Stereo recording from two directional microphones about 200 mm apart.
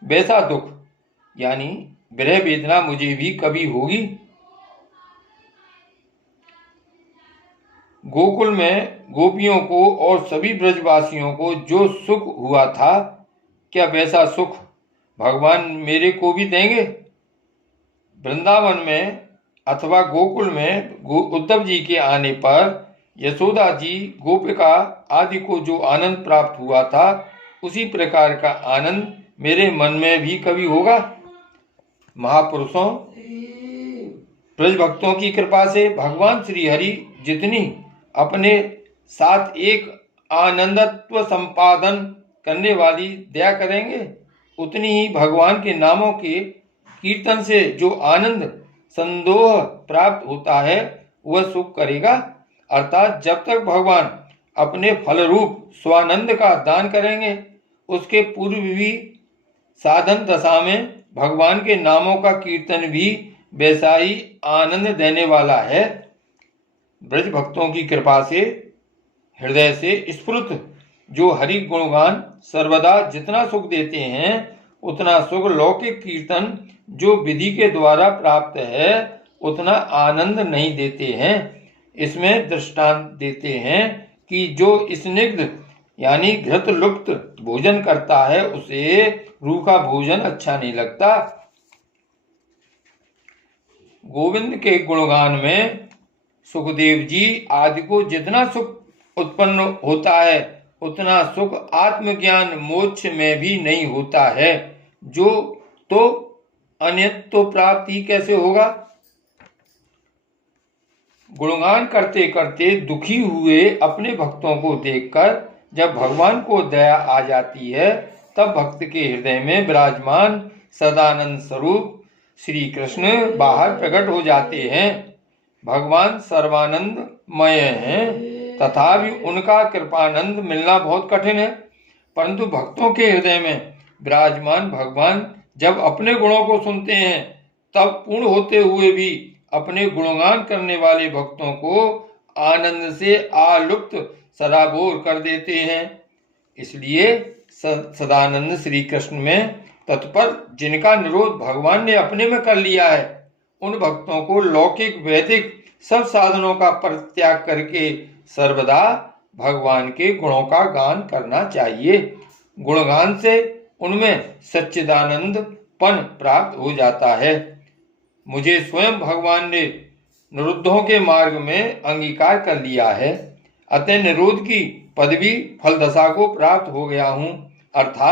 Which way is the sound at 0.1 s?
40° left (ahead or behind).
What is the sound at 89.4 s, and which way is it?
Speech, 35° left (ahead or behind).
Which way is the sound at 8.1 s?
40° left (ahead or behind).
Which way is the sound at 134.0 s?
45° left (ahead or behind).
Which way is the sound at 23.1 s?
40° left (ahead or behind).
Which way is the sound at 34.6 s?
35° left (ahead or behind).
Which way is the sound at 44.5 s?
40° left (ahead or behind).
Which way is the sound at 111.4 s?
40° left (ahead or behind).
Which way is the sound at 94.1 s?
35° left (ahead or behind).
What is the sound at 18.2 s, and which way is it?
Speech, 40° left (ahead or behind).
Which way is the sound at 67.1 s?
35° left (ahead or behind).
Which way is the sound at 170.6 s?
40° left (ahead or behind).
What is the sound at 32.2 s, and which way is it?
Speech, 35° left (ahead or behind).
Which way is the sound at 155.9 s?
40° left (ahead or behind).